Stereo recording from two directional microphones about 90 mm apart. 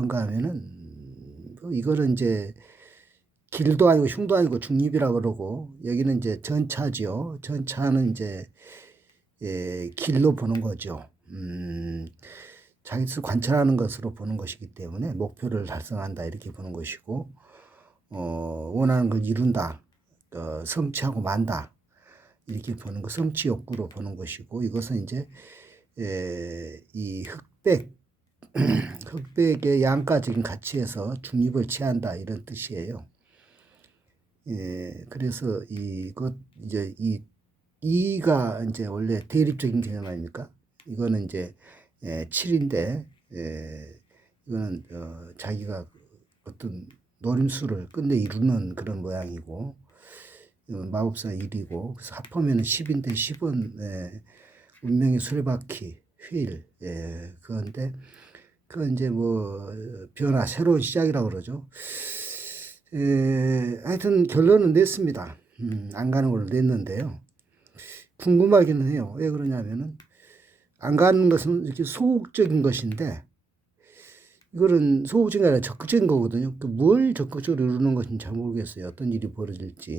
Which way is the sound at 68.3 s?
25° right (ahead or behind).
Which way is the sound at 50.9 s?
25° right (ahead or behind).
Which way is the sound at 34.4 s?
25° right (ahead or behind).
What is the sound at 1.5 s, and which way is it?
Speech, 20° right (ahead or behind).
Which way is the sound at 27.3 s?
25° right (ahead or behind).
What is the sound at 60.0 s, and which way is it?
Speech, 20° right (ahead or behind).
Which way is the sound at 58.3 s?
25° right (ahead or behind).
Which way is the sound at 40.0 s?
25° right (ahead or behind).